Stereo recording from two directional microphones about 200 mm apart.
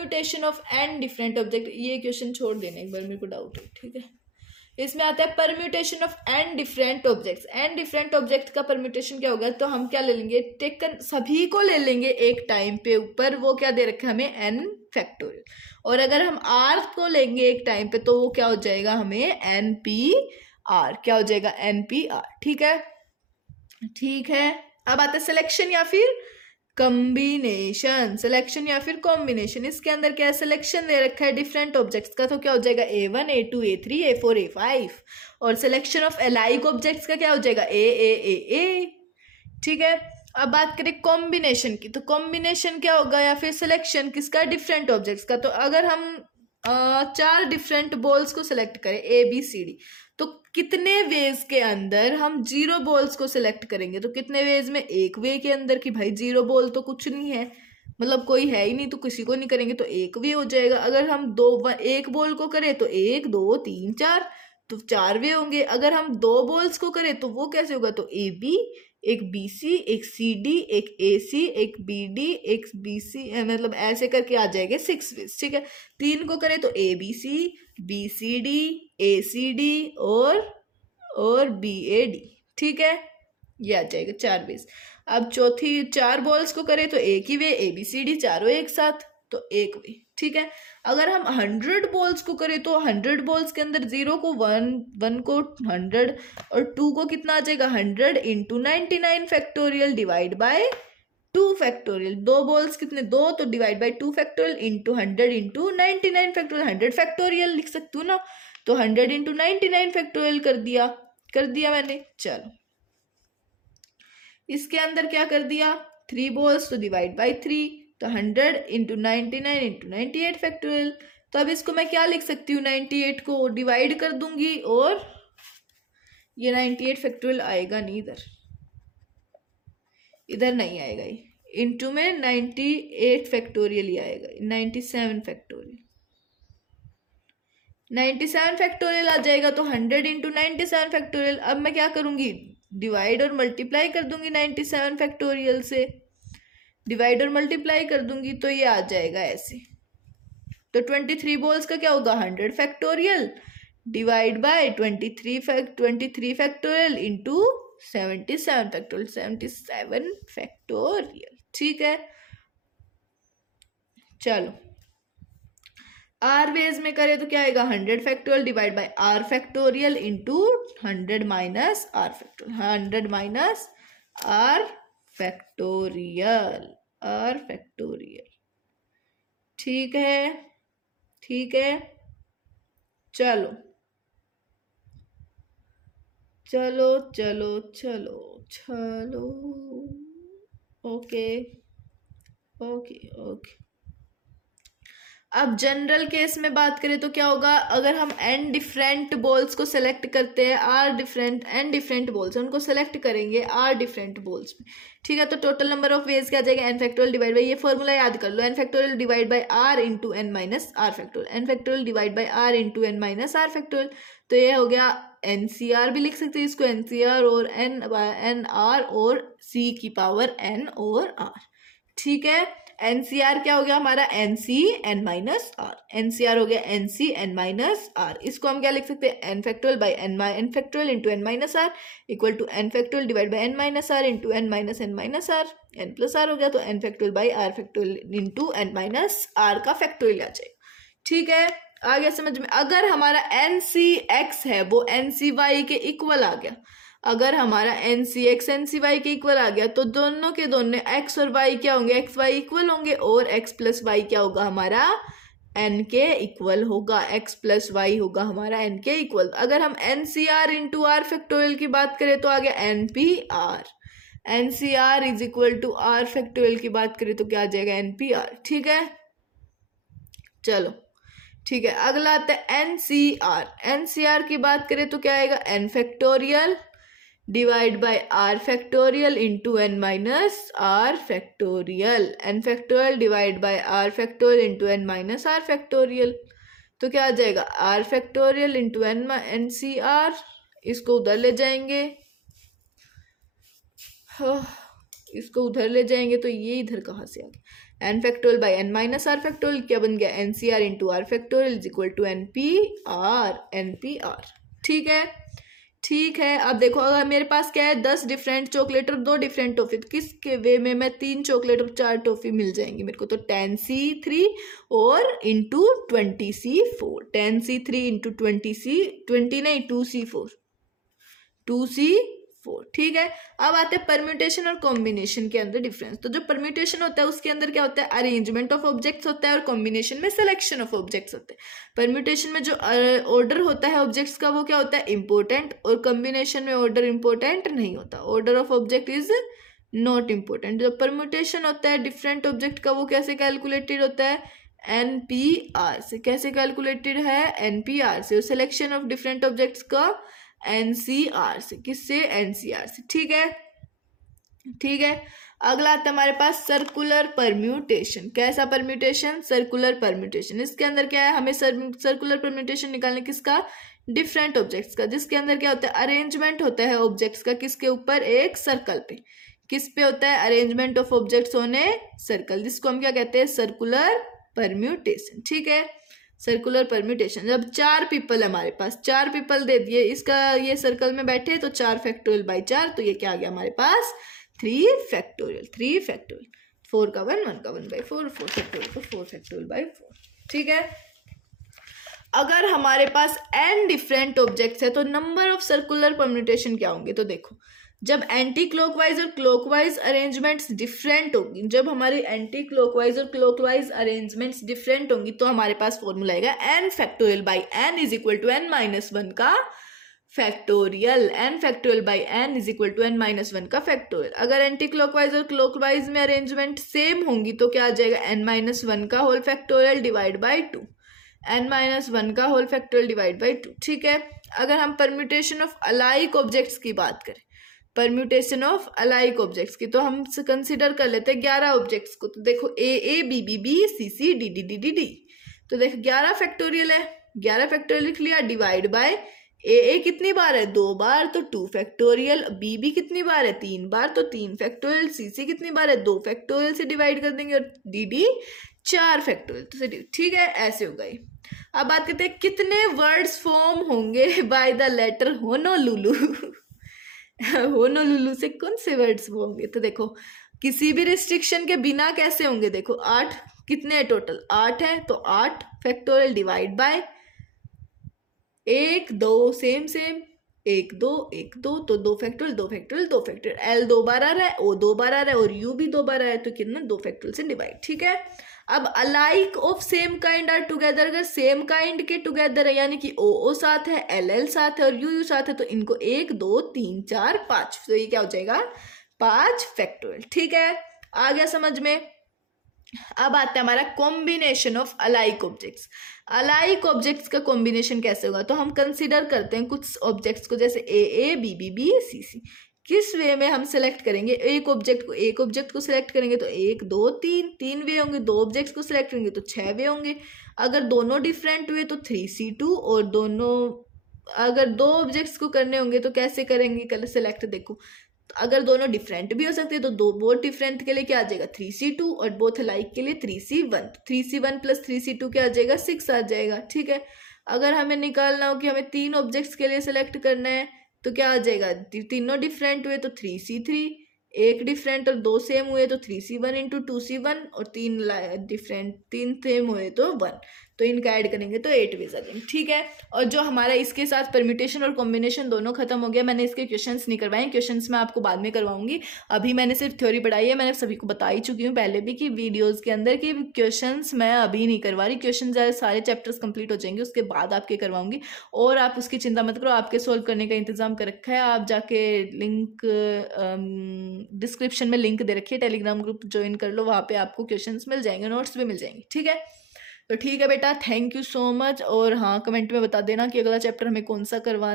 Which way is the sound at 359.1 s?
50° right (ahead or behind).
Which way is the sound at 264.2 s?
45° right (ahead or behind).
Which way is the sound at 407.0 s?
45° right (ahead or behind).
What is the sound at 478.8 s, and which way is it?
A woman's voice, 55° right (ahead or behind).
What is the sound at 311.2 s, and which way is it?
Speech, 50° right (ahead or behind).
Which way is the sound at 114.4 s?
50° right (ahead or behind).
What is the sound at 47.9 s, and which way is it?
A woman's voice, 50° right (ahead or behind).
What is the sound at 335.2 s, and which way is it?
Speech, 50° right (ahead or behind).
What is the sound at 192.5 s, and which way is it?
A woman's voice, 45° right (ahead or behind).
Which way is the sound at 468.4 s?
55° right (ahead or behind).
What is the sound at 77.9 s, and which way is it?
Speech, 50° right (ahead or behind).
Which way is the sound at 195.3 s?
50° right (ahead or behind).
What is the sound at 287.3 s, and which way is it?
Speech, 50° right (ahead or behind).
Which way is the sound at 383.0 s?
50° right (ahead or behind).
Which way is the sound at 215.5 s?
50° right (ahead or behind).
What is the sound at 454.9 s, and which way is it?
Speech, 50° right (ahead or behind).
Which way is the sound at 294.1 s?
50° right (ahead or behind).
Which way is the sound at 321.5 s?
55° right (ahead or behind).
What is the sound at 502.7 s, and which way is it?
A woman's voice, 50° right (ahead or behind).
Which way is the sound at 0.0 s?
30° right (ahead or behind).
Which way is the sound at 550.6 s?
55° right (ahead or behind).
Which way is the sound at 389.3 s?
55° right (ahead or behind).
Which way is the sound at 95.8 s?
45° right (ahead or behind).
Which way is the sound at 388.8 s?
40° right (ahead or behind).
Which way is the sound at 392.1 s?
40° right (ahead or behind).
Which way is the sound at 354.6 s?
50° right (ahead or behind).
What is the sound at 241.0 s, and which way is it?
A woman's voice, 60° right (ahead or behind).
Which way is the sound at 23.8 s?
55° right (ahead or behind).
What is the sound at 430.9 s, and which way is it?
A woman's voice, 55° right (ahead or behind).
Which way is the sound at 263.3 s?
50° right (ahead or behind).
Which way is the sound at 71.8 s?
40° right (ahead or behind).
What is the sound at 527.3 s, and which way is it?
Speech, 55° right (ahead or behind).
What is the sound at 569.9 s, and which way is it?
A woman's voice, 55° right (ahead or behind).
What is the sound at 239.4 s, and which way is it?
A woman's voice, 40° right (ahead or behind).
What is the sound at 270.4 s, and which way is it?
Speech, 50° right (ahead or behind).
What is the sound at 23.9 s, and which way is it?
Speech, 55° right (ahead or behind).